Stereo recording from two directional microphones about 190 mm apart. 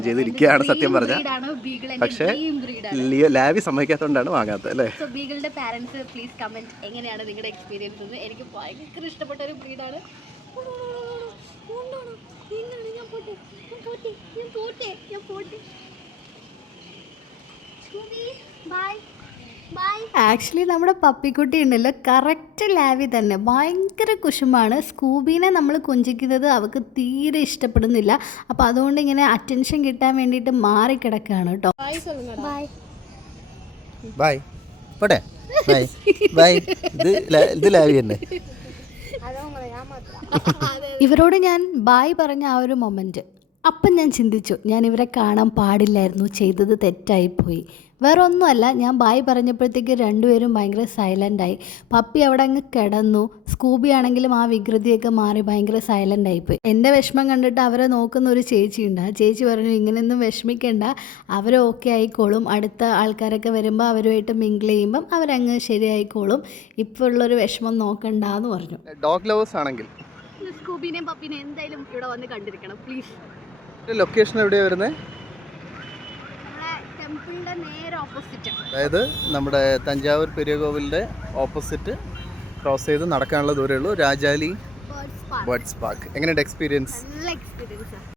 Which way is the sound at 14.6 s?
25° right (ahead or behind).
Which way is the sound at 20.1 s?
45° left (ahead or behind).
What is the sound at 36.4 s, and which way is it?
Speech, 15° right (ahead or behind).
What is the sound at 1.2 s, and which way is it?
A woman's voice, 15° right (ahead or behind).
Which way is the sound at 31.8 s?
20° right (ahead or behind).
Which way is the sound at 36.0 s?
35° right (ahead or behind).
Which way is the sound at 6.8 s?
35° right (ahead or behind).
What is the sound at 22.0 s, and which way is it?
A woman's voice, 45° left (ahead or behind).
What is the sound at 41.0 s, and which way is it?
A woman's voice, 45° left (ahead or behind).